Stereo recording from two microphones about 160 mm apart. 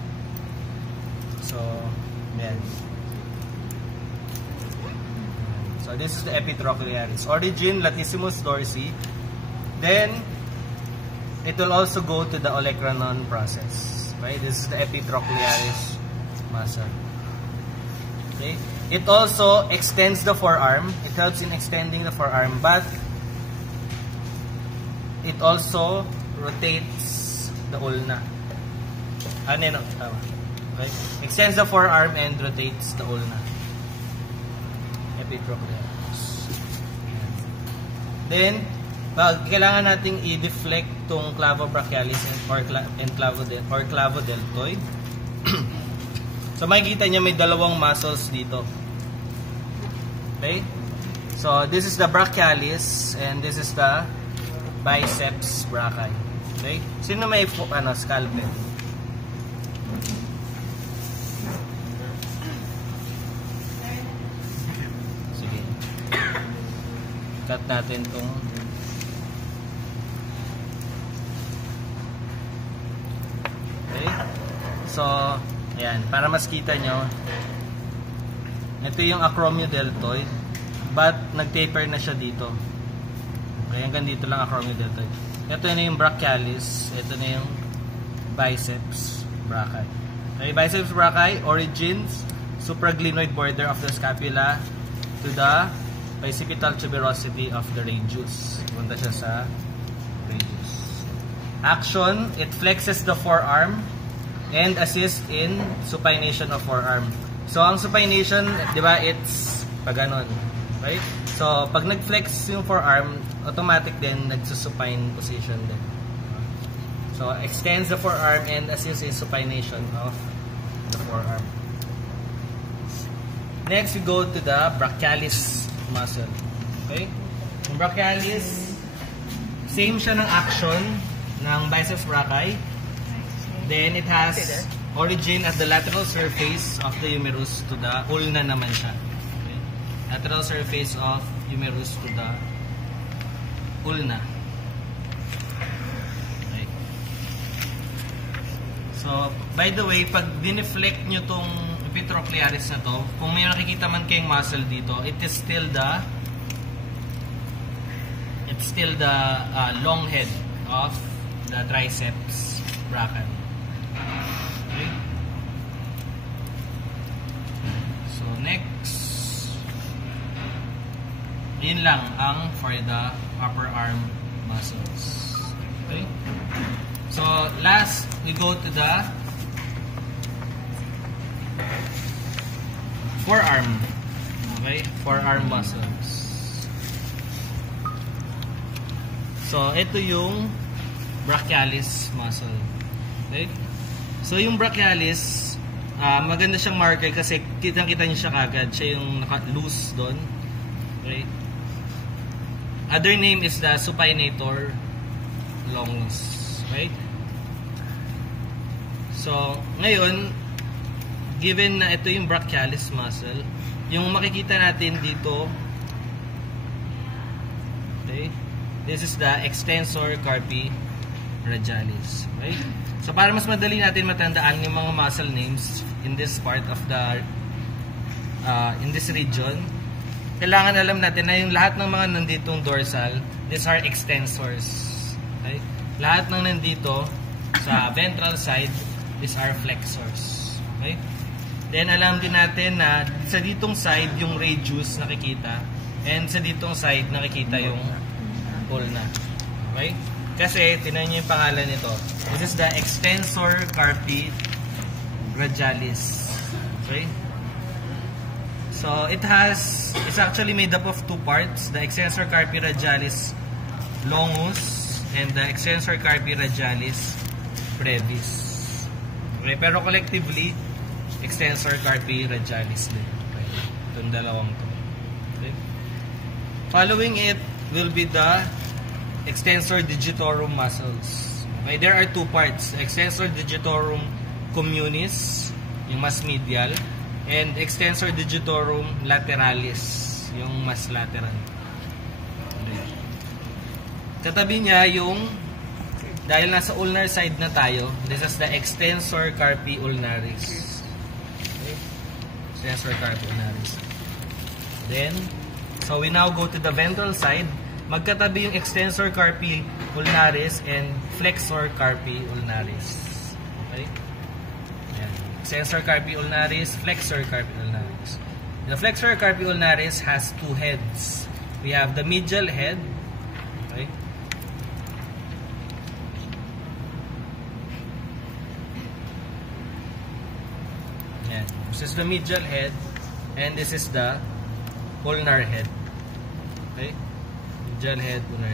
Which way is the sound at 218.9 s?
60° right (ahead or behind).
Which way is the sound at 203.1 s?
70° right (ahead or behind).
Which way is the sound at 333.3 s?
80° right.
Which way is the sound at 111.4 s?
25° right (ahead or behind).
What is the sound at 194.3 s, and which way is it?
Speech, 65° right (ahead or behind).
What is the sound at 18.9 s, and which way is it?
Speech, 25° right (ahead or behind).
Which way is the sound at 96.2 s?
25° right (ahead or behind).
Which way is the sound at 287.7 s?
75° right (ahead or behind).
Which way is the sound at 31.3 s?
25° right (ahead or behind).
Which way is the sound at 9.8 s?
25° right (ahead or behind).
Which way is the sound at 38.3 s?
25° right (ahead or behind).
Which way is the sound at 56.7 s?
15° right (ahead or behind).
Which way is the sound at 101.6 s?
30° right (ahead or behind).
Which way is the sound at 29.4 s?
25° right (ahead or behind).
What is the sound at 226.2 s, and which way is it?
Speech, 65° right (ahead or behind).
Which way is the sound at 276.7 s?
65° right (ahead or behind).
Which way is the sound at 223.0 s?
65° right (ahead or behind).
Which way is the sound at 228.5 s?
65° right (ahead or behind).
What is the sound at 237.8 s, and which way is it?
Speech, 60° right (ahead or behind).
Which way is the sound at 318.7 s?
90° right.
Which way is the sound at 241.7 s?
55° right (ahead or behind).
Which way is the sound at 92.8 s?
25° right (ahead or behind).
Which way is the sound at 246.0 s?
55° right (ahead or behind).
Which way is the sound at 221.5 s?
75° right (ahead or behind).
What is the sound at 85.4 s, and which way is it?
Speech, 25° right (ahead or behind).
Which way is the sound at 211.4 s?
60° right (ahead or behind).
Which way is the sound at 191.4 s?
60° right (ahead or behind).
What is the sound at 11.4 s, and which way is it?
Speech, 25° right (ahead or behind).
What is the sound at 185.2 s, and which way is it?
Speech, 55° right (ahead or behind).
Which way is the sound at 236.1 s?
60° right (ahead or behind).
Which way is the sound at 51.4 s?
20° right (ahead or behind).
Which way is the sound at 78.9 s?
25° right (ahead or behind).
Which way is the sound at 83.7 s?
25° right (ahead or behind).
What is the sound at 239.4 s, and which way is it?
Speech, 65° right (ahead or behind).